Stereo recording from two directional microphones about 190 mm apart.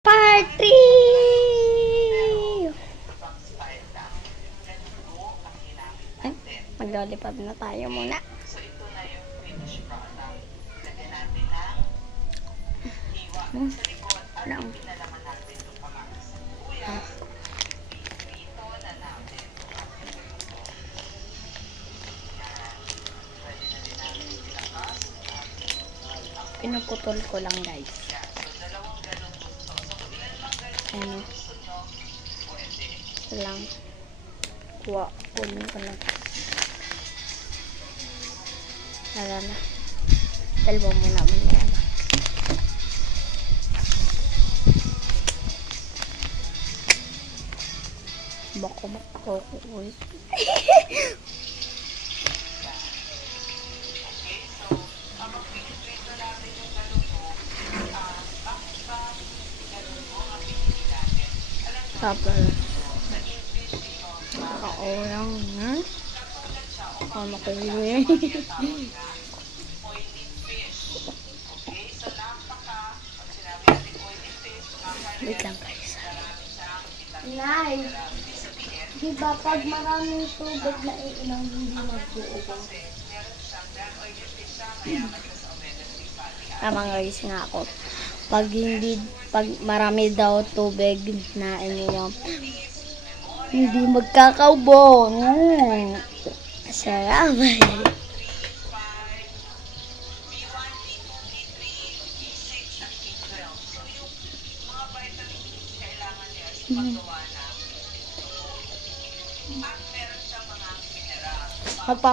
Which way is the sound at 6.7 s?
5° left (ahead or behind).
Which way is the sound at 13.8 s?
20° right (ahead or behind).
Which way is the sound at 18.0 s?
5° left (ahead or behind).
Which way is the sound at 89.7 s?
Centre (ahead or behind).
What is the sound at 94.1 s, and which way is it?
Speech, centre (ahead or behind).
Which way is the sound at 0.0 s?
5° left (ahead or behind).